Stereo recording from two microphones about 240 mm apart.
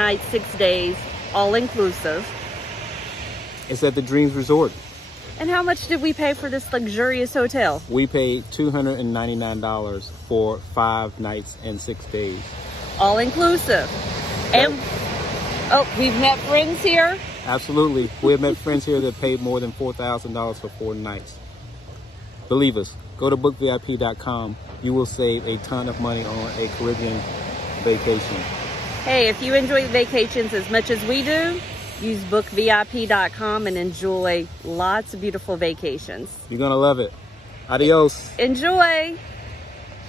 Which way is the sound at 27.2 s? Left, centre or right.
Left.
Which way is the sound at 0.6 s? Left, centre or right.
Centre.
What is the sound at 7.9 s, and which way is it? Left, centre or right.
Speech, centre.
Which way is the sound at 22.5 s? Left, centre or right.
Centre.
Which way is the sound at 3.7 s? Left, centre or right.
Centre.